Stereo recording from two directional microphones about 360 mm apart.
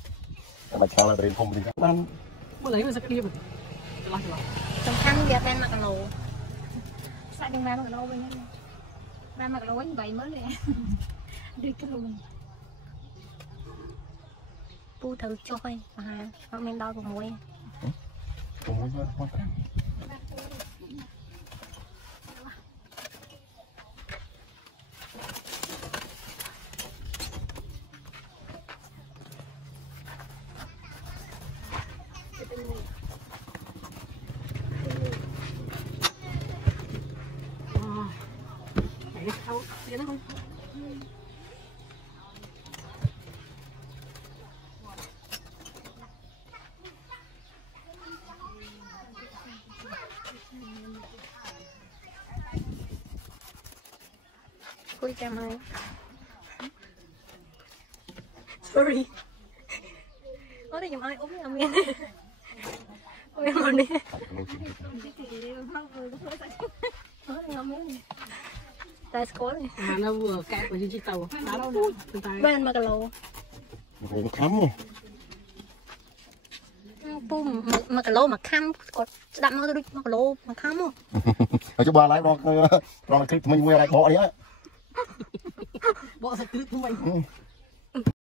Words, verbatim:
Macam dari home ni kan. Boleh masa kerja betul. Celah celah. Sengkang dia main makan lo. Saat yang makan lo begini. Makan lo ini bayi mana? Dua kilo. Bu thử chơi mà không nên đau cùng muối. Cùng muối thôi không phải. Dia nak không? Quick am I? Sorry. Có thể dùng ai uống làm nghe. Ôi em đi. Ta có này. À nó vừa cạn của chiếc tàu. Đá đâu đâu. Bên mà cái lô. Nó khắm rồi. Bùm mà cái lô mà khăm có đậm nó đôi mà cái lô mà khăm không. Ở chỗ ba lái nó nó clip mình quay lại bỏ đấy á. Bỏ sạch clip của mình.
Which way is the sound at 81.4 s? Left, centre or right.
Centre.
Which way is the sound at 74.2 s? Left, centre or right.
Centre.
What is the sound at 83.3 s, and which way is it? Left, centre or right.
Speech, left.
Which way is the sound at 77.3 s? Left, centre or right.
Centre.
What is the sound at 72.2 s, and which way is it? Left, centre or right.
Speech, centre.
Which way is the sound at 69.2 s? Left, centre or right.
Centre.